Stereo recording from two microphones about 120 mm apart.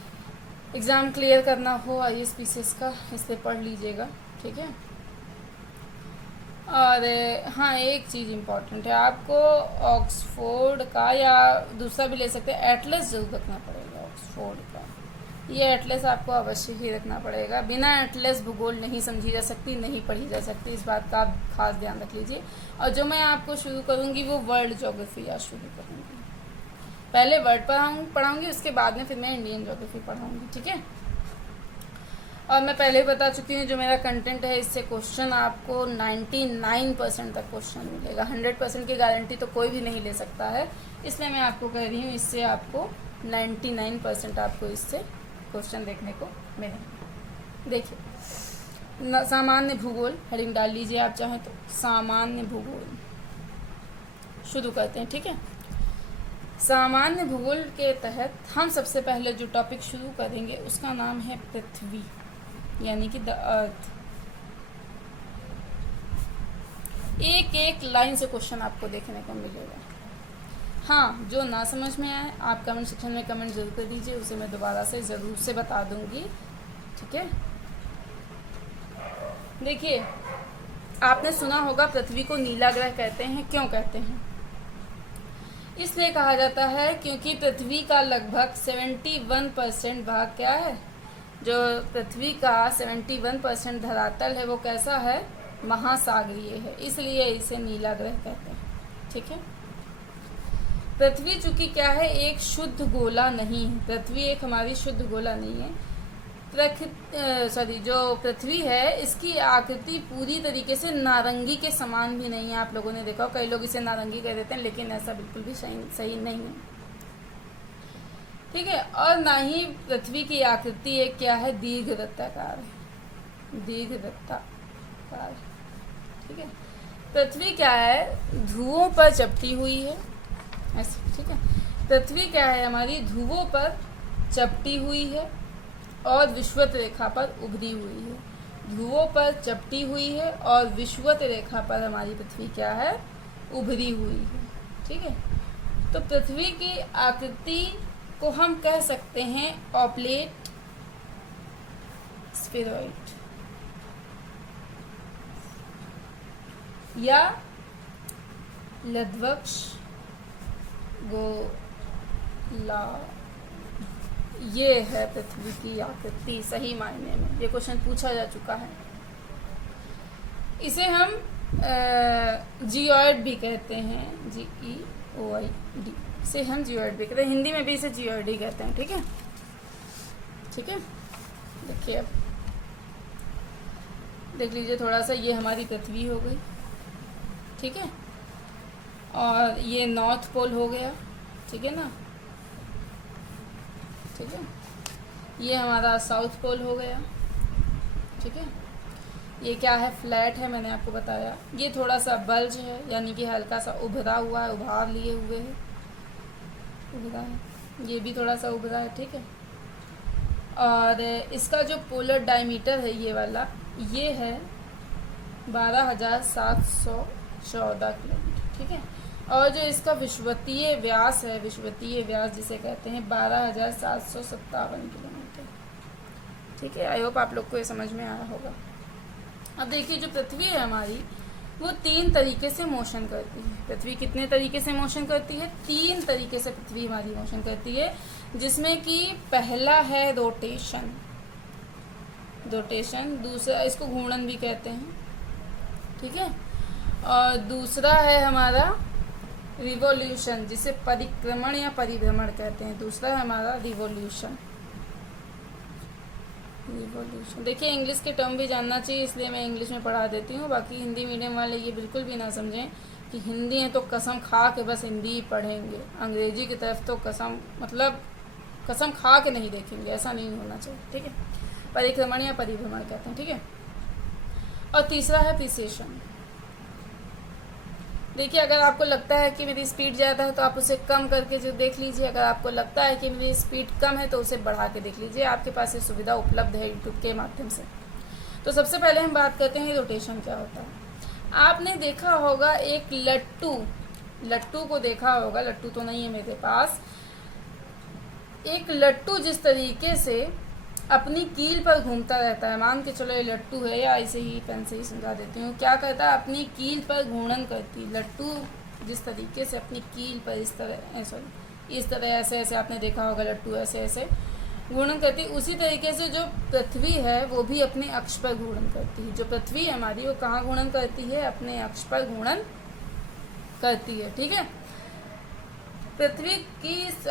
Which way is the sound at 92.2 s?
25° left (ahead or behind).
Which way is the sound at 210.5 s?
55° left (ahead or behind).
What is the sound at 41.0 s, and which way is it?
A woman's voice, 70° left (ahead or behind).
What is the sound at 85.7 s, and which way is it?
A woman's voice, 35° left (ahead or behind).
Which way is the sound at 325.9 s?
30° left (ahead or behind).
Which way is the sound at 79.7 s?
40° left (ahead or behind).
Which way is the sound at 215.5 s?
55° left (ahead or behind).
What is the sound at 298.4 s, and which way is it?
A woman's voice, 30° left (ahead or behind).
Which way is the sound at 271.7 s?
25° left (ahead or behind).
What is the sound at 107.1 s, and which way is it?
A woman's voice, 30° left (ahead or behind).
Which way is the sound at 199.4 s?
40° left (ahead or behind).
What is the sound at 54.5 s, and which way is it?
A woman's voice, 65° left (ahead or behind).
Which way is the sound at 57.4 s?
40° left (ahead or behind).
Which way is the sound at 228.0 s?
20° left (ahead or behind).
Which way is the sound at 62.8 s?
55° left (ahead or behind).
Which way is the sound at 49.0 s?
30° left (ahead or behind).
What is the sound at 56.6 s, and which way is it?
A woman's voice, 25° left (ahead or behind).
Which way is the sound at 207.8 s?
45° left (ahead or behind).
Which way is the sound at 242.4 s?
50° left (ahead or behind).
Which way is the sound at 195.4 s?
35° left (ahead or behind).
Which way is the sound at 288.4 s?
35° left (ahead or behind).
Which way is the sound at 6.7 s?
35° left (ahead or behind).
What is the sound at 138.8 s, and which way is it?
Speech, 45° left (ahead or behind).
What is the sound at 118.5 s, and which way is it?
A woman's voice, 35° left (ahead or behind).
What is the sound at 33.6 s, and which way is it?
A woman's voice, 20° left (ahead or behind).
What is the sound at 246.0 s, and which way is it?
A woman's voice, 35° left (ahead or behind).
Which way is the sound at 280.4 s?
30° left (ahead or behind).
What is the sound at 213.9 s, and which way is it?
A woman's voice, 50° left (ahead or behind).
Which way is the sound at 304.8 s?
35° left (ahead or behind).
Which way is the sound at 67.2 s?
55° left (ahead or behind).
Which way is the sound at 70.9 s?
35° left (ahead or behind).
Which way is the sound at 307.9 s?
30° left (ahead or behind).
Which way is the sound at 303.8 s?
50° left (ahead or behind).